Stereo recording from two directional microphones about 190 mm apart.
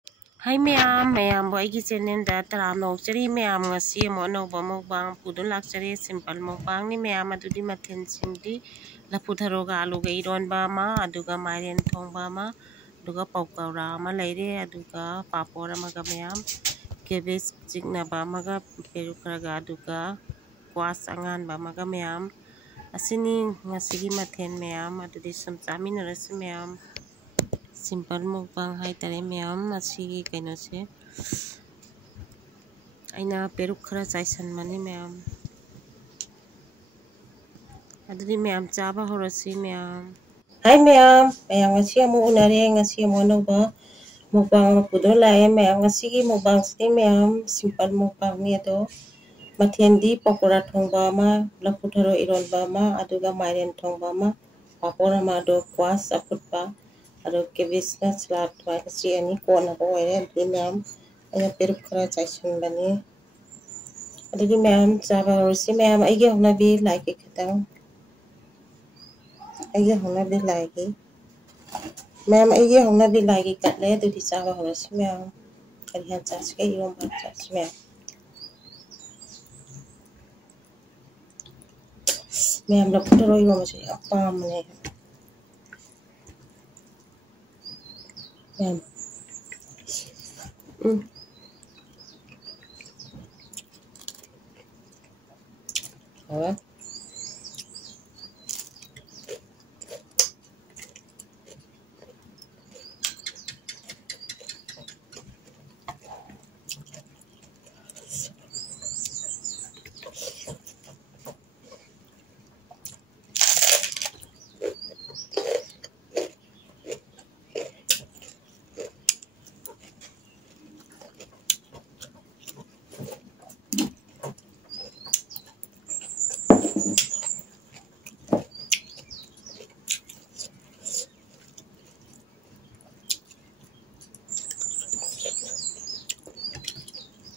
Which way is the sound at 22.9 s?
5° right (ahead or behind).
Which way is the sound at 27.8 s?
15° right (ahead or behind).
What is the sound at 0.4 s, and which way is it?
A woman's voice, 10° right (ahead or behind).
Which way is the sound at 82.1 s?
Centre (ahead or behind).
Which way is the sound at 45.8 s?
Centre (ahead or behind).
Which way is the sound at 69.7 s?
Centre (ahead or behind).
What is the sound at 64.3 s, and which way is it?
Speech, 5° left (ahead or behind).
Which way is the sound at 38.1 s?
15° right (ahead or behind).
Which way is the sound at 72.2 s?
5° right (ahead or behind).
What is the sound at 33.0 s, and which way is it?
Speech, 10° right (ahead or behind).